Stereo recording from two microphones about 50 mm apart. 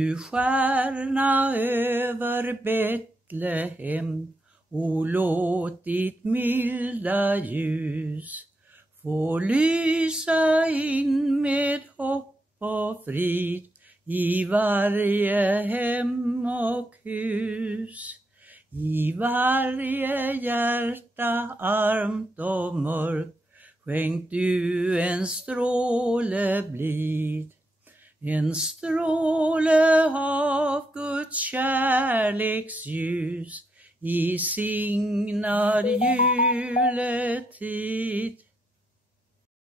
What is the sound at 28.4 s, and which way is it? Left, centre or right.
Female singing, centre.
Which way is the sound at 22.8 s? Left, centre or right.
Right.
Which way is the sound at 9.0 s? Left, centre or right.
Right.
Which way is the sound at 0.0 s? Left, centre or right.
Centre.